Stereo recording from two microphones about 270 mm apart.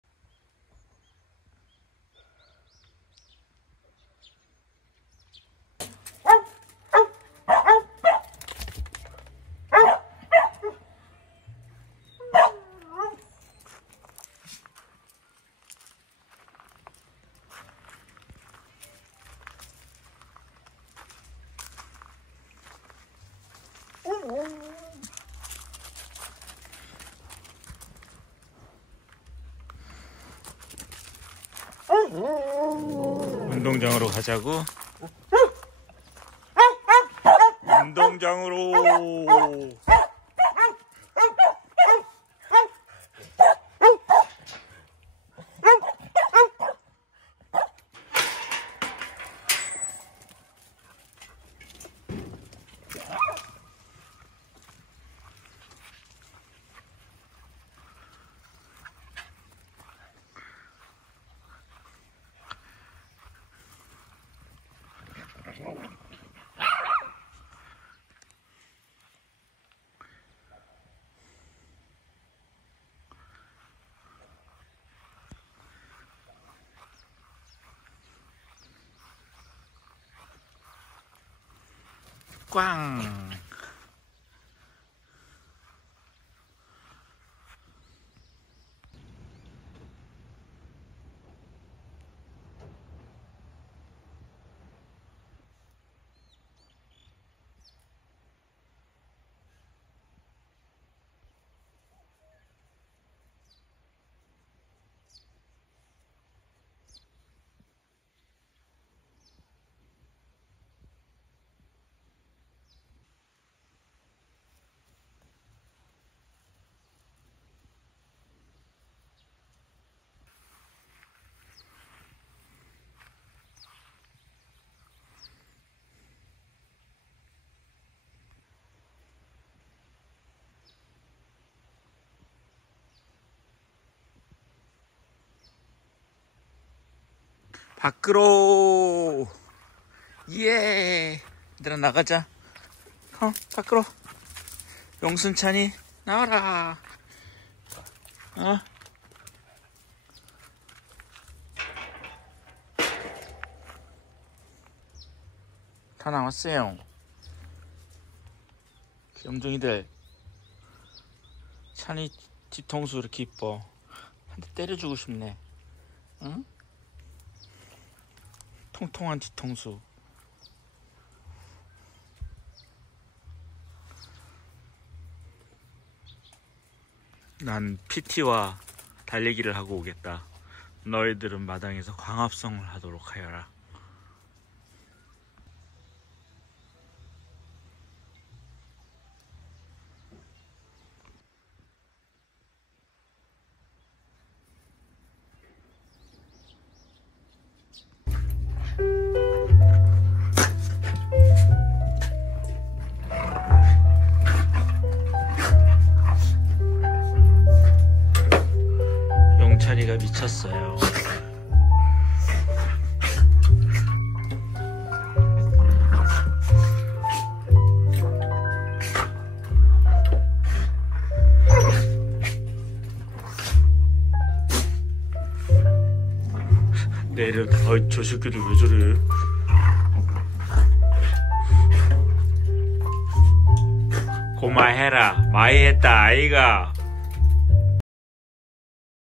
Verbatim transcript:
운동장으로 가자고? 운동장으로! 꽝! 밖으로! 예! 얘들아 나가자. 어, 밖으로. 용순찬이 나와라. 어? 다 나왔어요. 귀염둥이들. 찬이 뒤통수 이렇게 이뻐. 한 대 때려주고 싶네. 응? 통통한 뒤통수. 난 피티와 달리기를 하고 오겠다. 너희들은 마당에서 광합성을 하도록 하여라. 용찬이가 미쳤어요. 내일은 아이 저 새끼들 왜 저래? 고마해라. 많이 했다 아이가.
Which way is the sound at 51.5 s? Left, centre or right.
Left.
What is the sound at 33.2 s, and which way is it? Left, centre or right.
Speech, centre.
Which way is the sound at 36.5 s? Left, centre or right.
Centre.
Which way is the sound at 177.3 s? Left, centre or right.
Centre.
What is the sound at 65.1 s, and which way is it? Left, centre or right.
Dog, centre.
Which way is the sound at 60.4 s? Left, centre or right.
Centre.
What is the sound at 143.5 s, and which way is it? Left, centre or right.
Speech, centre.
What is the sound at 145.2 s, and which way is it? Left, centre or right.
Speech, centre.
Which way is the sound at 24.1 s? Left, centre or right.
Centre.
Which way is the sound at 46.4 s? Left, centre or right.
Centre.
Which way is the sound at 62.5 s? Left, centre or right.
Centre.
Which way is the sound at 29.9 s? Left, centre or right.
Centre.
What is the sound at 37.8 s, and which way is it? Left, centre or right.
Bow-wow, centre.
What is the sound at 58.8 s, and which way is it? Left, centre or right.
Dog, centre.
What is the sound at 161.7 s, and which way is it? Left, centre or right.
Speech, centre.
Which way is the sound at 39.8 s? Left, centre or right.
Right.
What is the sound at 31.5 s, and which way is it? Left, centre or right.
Dog, centre.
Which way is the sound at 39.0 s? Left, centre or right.
Centre.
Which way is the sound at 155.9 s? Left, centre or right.
Centre.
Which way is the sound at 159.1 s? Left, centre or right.
Centre.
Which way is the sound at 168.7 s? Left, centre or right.
Centre.